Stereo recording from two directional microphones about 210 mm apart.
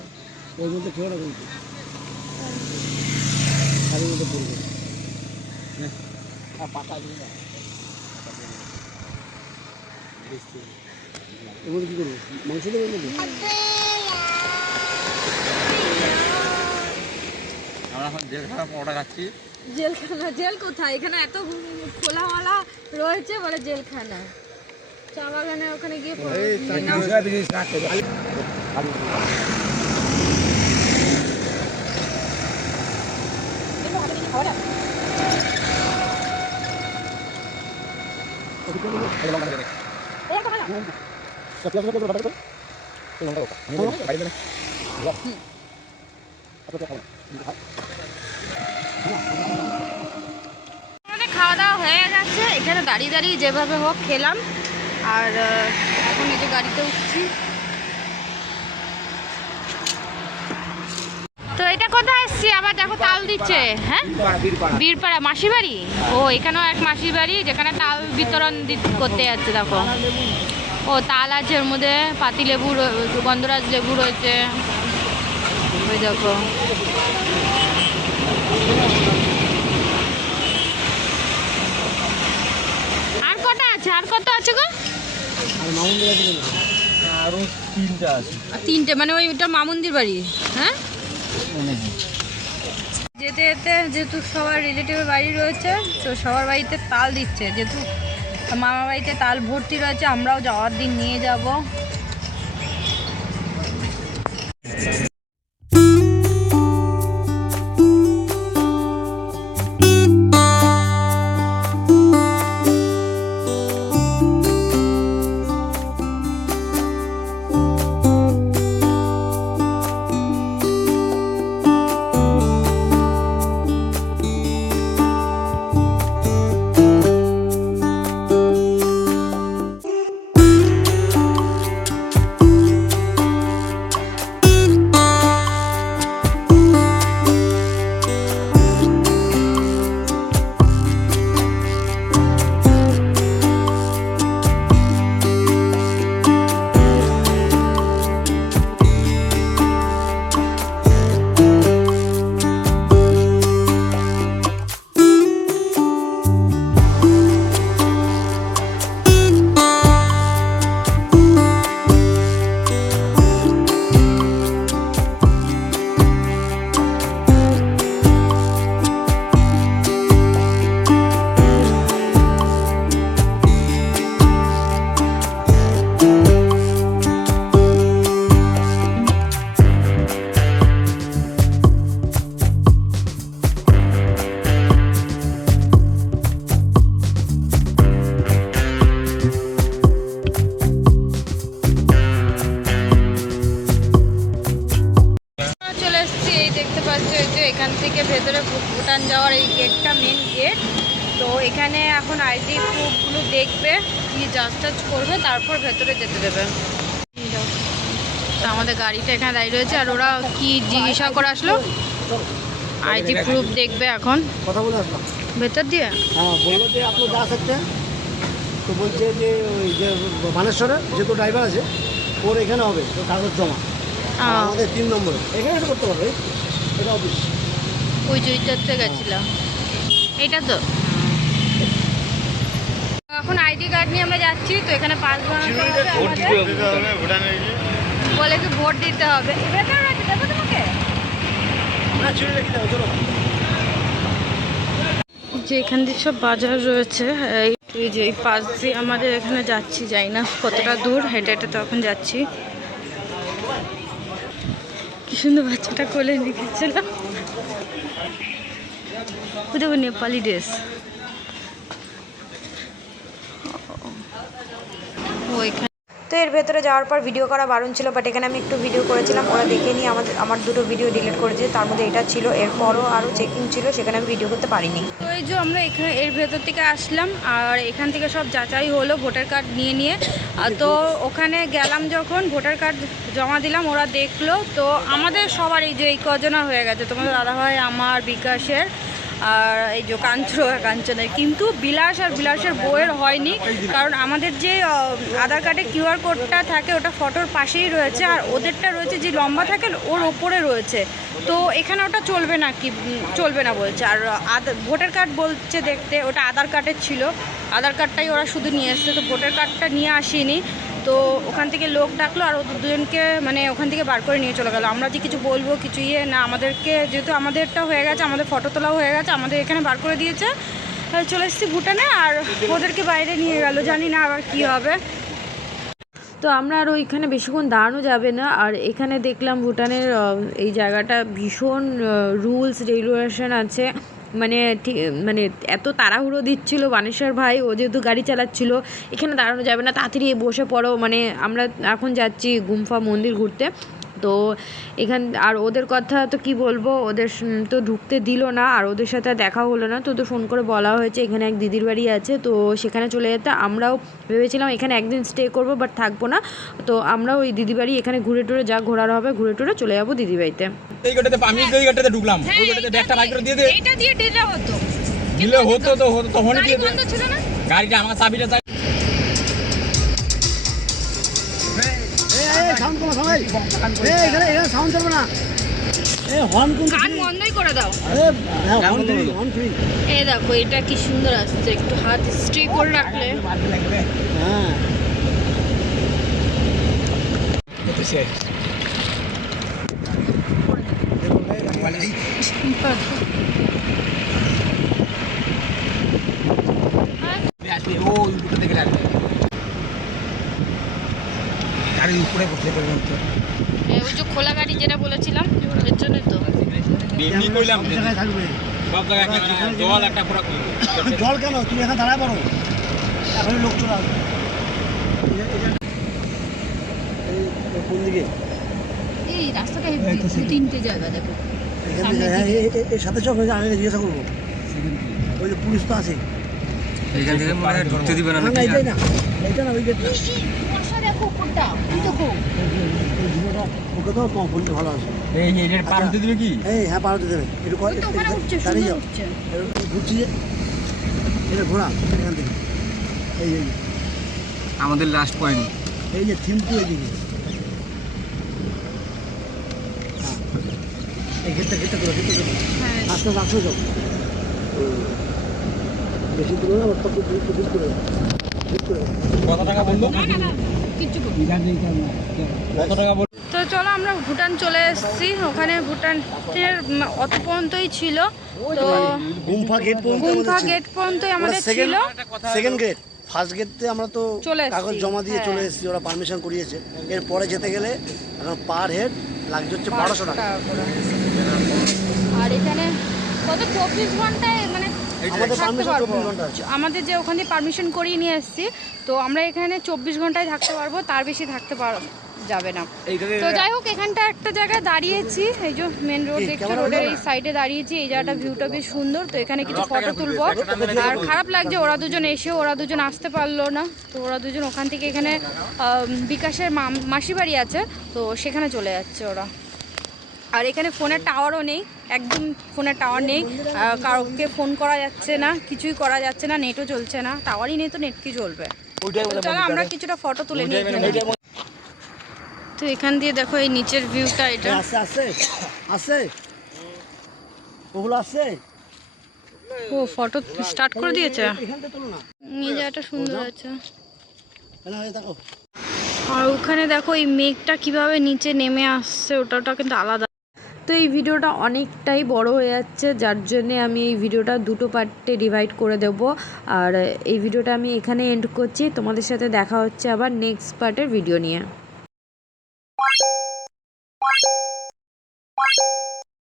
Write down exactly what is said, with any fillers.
ওই মধ্যে খেয়ে না কিন্তু শাড়ির মধ্যে পড়বে হ্যাঁ পাতা দিয়ে না এর মধ্যে কী করবো মাংস দেবো এর মধ্যে আমরা এখন জেলখানা পরোটা খাচ্ছি জেলখানা জেল কোথায় এখানে এত খোলাওয়ালা রয়েছে বলে জেলখানা চা বাগানে ওখানে গিয়ে খাওয়া দাওয়া হয়ে গেছে এখানে দাঁড়িয়ে দাঁড়িয়ে যেভাবে হোক খেলাম আর এখন এই যে গাড়িতে উঠছি তো এটা কোথায় এসছি আবার দেখো তাল দিচ্ছে হ্যাঁ বীরপাড়া মাসির বাড়ি ও এখানেও এক মাসির বাড়ি যেখানে তাল বিতরণ করতে যাচ্ছে দেখো ও তাল আছে এর মধ্যে পাতি লেবু গন্ধরাজ লেবু রয়েছে ওই দেখো আর কটা আছে আর কত আছে গো আরো তিনটা আছে তিনটে মানে ওইটা মামুন্দির বাড়ি হ্যাঁ যেতে যেতে যেহেতু সবার রিলেটিভের বাড়ি রয়েছে তো সবার বাড়িতে তাল দিচ্ছে যেহেতু মামার বাড়িতে তাল ভর্তি রয়েছে আমরাও যাওয়ার দিন নিয়ে যাব এখান থেকে ভেতরে ভুটান যাওয়ার এই গেটটা মেন গেট তো এখানে এখন আইডি প্রুফগুলো দেখবে কি জাজ টাজ করবে তারপর ভেতরে যেতে দেবে তো আমাদের গাড়িটা এখানে দাঁড়িয়ে রয়েছে আর ওরা কি জিজ্ঞাসা করে আসলো আইডি প্রুফ দেখবে এখন কথা বলে আসলাম ভেতর দিয়ে হ্যাঁ বললো যে আপনি যা सकते हैं তো বলছে যে ওই যে বানেশ্বরে যে তো ড্রাইভার আছে ওর এখানে হবে তো কাগজ জমা আমাদের তিন নম্বরে এখানে এটা করতে পারবে এটা অফিস ওই জয়টাতে গেছিলাম এটা তো এখন আইডি কার্ড নিয়ে আমরা যাচ্ছি তো এখানে পাস বানাতে হবে বলে কি ভোট দিতে হবে ভেতরে রাখতে দেবো তোমাকে না চলে রেখে দাও চলো যে এখান দিয়ে সব বাজার রয়েছে এই যে এই পাশ দিয়ে আমাদের এখানে যাচ্ছি যাই না কতটা দূর হেঁটে হেঁটে তখন যাচ্ছি কি সুন্দর বাচ্চাটা কোলে রেখেছিল দেখো নেপালি ড্রেস ওইখানে তো এর ভেতরে যাওয়ার পর ভিডিও করা বারণ ছিল বাট এখানে আমি একটু ভিডিও করেছিলাম ওরা দেখে নিয়ে আমাদের আমার দুটো ভিডিও ডিলিট করেছে তার মধ্যে এটা ছিল এরপরও আরও চেকিং ছিল সেখানে আমি ভিডিও করতে পারিনি তো এই যে আমরা এখানে এর ভেতর থেকে আসলাম আর এখান থেকে সব যাচাই হলো ভোটার কার্ড নিয়ে নিয়ে তো ওখানে গেলাম যখন ভোটার কার্ড জমা দিলাম ওরা দেখলো তো আমাদের সবার এই যে এই কজনা হয়ে গেছে তোমাদের দাদাভাই আমার বিকাশের আর এই যে কাঞ্চন কাঞ্চনের কিন্তু বিলাস আর বিলাসের বইয়ের হয়নি, কারণ আমাদের যে আধার কার্ডে কিউআর কোডটা থাকে ওটা ফটোর পাশেই রয়েছে, আর ওদেরটা রয়েছে যে লম্বা থাকে ওর ওপরে রয়েছে, তো এখানে ওটা চলবে না, কি চলবে না বলছে। আর আধার ভোটার কার্ড বলছে দেখতে, ওটা আধার কার্ডের ছিল, আধার কার্ডটাই ওরা শুধু নিয়ে এসছে, তো ভোটার কার্ডটা নিয়ে আসেনি। তো ওখান থেকে লোক ডাকলো আর ওদের দুজনকে মানে ওখান থেকে বার করে নিয়ে চলে গেলো। আমরা যে কিছু বলবো কিছু ইয়ে না, আমাদেরকে যেহেতু আমাদেরটা হয়ে গেছে, আমাদের ফটো তোলাও হয়ে গেছে, আমাদের এখানে বার করে দিয়েছে, চলে এসেছি ভুটানে, আর ওদেরকে বাইরে নিয়ে গেল, জানি না আবার কি হবে। তো আমরা আর ওইখানে বেশিক্ষণ দাঁড়ানো যাবে না। আর এখানে দেখলাম ভুটানের এই জায়গাটা ভীষণ রুলস রেগুলেশন আছে, মানে মানে এত তাড়াহুড়ো দিচ্ছিলো বানেশ্বর ভাই, ও যেহেতু গাড়ি চালাচ্ছিলো, এখানে দাঁড়ানো যাবে না, তাড়াতাড়ি বসে পড়ো। মানে আমরা এখন যাচ্ছি গুম্ফা মন্দির ঘুরতে, তো এখান আর ওদের কথা তো কি বলবো, ওদের তো ঢুকতে দিল না, আর ওদের সাথে দেখা হলো না। তো তো ফোন করে বলা হয়েছে এখানে এক দিদির বাড়ি আছে, তো সেখানে চলে যেতে। আমরাও ভেবেছিলাম এখানে একদিন স্টে করবো, বাট থাকবো না, তো আমরা ওই দিদি বাড়ি এখানে ঘুরে টুরে যা ঘোরার হবে ঘুরে টুরে চলে যাবো দিদি বাড়িতে। এই গাড়িতে আমি এই গাড়িতে ঢুকলাম, ওই গাড়িতে ব্যাগটা বাইক করে দিয়ে দে, এইটা দিয়ে দিলে হতো, দিলে হতো তো হতো তখনই দিয়ে বন্ধ ছিল না গাড়িটা, আমার চাবিটা চাই। এই সাউন্ড কমা সবাই, এই এখানে এখানে সাউন্ড চলবে না, এই হর্ন কোন কান বন্ধই করে দাও, আরে হর্ন ফ্রি হর্ন ফ্রি। এই দেখো এটা কি সুন্দর আসছে, একটু হাত স্ট্রে করে রাখলে হ্যাঁ বুঝছে। ও উপরে থেকে লাগবে গাড়ি উপরে বসে পড়বে তো, এই ওই যে খোলা গাড়ি যেটা বলেছিলাম এর জন্য তো এমনি কইলাম জায়গায় থাকবে সব জায়গায় জল একটা পুরো জল কেন তুমি এখানে দাঁড়ায় পড়ো, এখন লোক চলে আসবে। এই কোন দিকে এই রাস্তাটা তিনটে জায়গা দেখো সামনে এই সাথে চক হয়ে আগে জিজ্ঞাসা করবো, ওই যে পুলিশ তো আছে এইখান থেকে মনে হয় ঢুকতে দিবে না, না এইটা না এইটা না, ওই যে বর্ষা দেখো কোনটা এই দেখো এই জীবনটা ওকে তো কম ফোনটা ভালো আছে, এই এই এর পার হতে দিবে কি, এই হ্যাঁ পার হতে দেবে, একটু করে দাঁড়িয়ে যাও, ঘুরছি এটা ঘোরা এখান থেকে, এই এই আমাদের লাস্ট পয়েন্ট, এই যে থিমপুর এদিকে এই গেটটা গেটটা করো গেটটা করো হ্যাঁ আস্তে আস্তে যাও, বেশি দূর না কত দূর দূর করে কত টাকা বন্ধু না না কিছু বিধান দিই না কত টাকা বল। তো চলো আমরা ভুটান চলে এসেছি, ওখানে ভুটানের অত পর্যন্তই ছিল, তো গুম্ফা গেট পর্যন্ত গুম্ফা গেট পর্যন্তই আমাদের ছিল, সেকেন্ড গেট ফার্স্ট গেটে আমরা তো কাগজ জমা দিয়ে চলে এসেছি, ওরা পারমিশন করিয়েছে। এরপরে যেতে গেলে এখন পার হেড লাগছে হচ্ছে বারোশো টাকা, আর এখানে কত চব্বিশ ঘন্টায় মানে আমাদের যে ওখানে পারমিশন করিয়ে নিয়ে এসেছি, তো আমরা এখানে চব্বিশ ঘন্টায় থাকতে পারবো, তার বেশি থাকতে পারবো যাবে না। তো যাই হোক এখানটা একটা জায়গায় দাঁড়িয়েছি, এই যে মেন রোড দেখছো, রোডের এই সাইডে দাঁড়িয়েছি, এই জায়গাটা ভিউটা বেশ সুন্দর, তো এখানে কিছু ফটো তুলবো। আর খারাপ লাগছে ওরা দুজন এসে ওরা দুজন আসতে পারলো না, তো ওরা দুজন ওখান থেকে এখানে বিকাশের মাসি বাড়ি আছে, তো সেখানে চলে যাচ্ছে ওরা। আর এখানে ফোনের টাওয়ারও নেই, একদম ফোনের টাওয়ার নেই, কাউকে ফোন করা যাচ্ছে না, কিছুই করা যাচ্ছে না, নেটও চলছে না, টাওয়ারই নেই তো নেট কি চলবে। চলো আমরা কিছুটা ফটো তুলে নিই। তো এখান দিয়ে দেখো এই নিচের ভিউটা, এটা আছে আছে আছে ওগুলো আছে, ও ফটো স্টার্ট করে দিয়েছে, এখানটা তুলো না, এই জায়গাটা সুন্দর আছে। দেখো আর ওখানে দেখো এই মেঘটা কিভাবে নিচে নেমে আসছে, ওটাটা কিন্তু আলাদা। তো এই ভিডিওটা অনেকটাই বড় হয়ে যাচ্ছে, যার জন্যে আমি এই ভিডিওটা দুটো পার্টে ডিভাইড করে দেব, আর এই ভিডিওটা আমি এখানে এন্ড করছি। তোমাদের সাথে দেখা হচ্ছে আবার নেক্সট পার্টের ভিডিও নিয়ে।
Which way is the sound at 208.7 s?
5° right (ahead or behind).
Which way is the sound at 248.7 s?
10° right (ahead or behind).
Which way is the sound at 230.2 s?
5° left (ahead or behind).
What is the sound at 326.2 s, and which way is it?
Speech, 10° left (ahead or behind).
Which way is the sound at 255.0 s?
25° right (ahead or behind).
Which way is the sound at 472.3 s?
5° left (ahead or behind).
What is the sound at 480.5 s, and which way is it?
Vehicle, 50° right (ahead or behind).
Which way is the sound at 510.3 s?
5° right (ahead or behind).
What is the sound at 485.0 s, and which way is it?
A man's voice, 10° left (ahead or behind).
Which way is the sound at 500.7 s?
5° right (ahead or behind).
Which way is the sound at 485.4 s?
5° right (ahead or behind).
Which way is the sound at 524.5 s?
40° left (ahead or behind).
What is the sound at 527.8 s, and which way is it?
Speech, 35° right (ahead or behind).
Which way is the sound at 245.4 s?
15° right (ahead or behind).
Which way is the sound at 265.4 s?
5° left (ahead or behind).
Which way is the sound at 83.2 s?
15° left (ahead or behind).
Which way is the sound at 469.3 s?
40° left (ahead or behind).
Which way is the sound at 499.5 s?
5° left (ahead or behind).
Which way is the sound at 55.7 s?
50° right (ahead or behind).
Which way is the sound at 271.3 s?
10° left (ahead or behind).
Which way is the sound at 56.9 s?
35° left (ahead or behind).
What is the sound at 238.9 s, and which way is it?
Speech, centre (ahead or behind).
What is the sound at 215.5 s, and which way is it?
Speech, 5° right (ahead or behind).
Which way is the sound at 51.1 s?
Centre (ahead or behind).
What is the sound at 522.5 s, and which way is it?
Speech, 5° right (ahead or behind).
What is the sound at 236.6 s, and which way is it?
Speech, 15° right (ahead or behind).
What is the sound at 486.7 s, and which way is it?
Speech, 10° right (ahead or behind).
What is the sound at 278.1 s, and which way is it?
Speech, 5° right (ahead or behind).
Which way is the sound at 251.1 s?
5° right (ahead or behind).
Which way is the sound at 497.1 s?
5° right (ahead or behind).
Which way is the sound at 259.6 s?
10° right (ahead or behind).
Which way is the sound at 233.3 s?
Centre (ahead or behind).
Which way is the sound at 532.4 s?
Centre (ahead or behind).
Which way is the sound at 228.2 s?
Centre (ahead or behind).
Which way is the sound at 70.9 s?
5° left (ahead or behind).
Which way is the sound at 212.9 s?
10° right (ahead or behind).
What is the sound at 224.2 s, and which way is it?
Speech, 5° right (ahead or behind).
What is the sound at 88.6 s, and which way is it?
Speech, 5° left (ahead or behind).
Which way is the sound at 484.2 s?
Centre (ahead or behind).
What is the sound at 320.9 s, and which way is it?
Speech, 10° right (ahead or behind).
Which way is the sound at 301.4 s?
5° right (ahead or behind).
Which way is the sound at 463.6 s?
Centre (ahead or behind).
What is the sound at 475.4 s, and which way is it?
A man's voice, 5° left (ahead or behind).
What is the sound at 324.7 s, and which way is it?
Speech, centre (ahead or behind).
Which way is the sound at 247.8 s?
30° right (ahead or behind).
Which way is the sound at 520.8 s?
35° left (ahead or behind).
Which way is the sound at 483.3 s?
50° right (ahead or behind).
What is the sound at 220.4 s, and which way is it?
Speech, 15° right (ahead or behind).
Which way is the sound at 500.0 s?
5° right (ahead or behind).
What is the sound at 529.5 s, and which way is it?
Speech, 25° right (ahead or behind).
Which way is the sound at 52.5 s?
Centre (ahead or behind).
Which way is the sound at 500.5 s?
10° left (ahead or behind).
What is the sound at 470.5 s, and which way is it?
A man's voice, 5° right (ahead or behind).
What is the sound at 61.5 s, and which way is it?
Speech, 5° right (ahead or behind).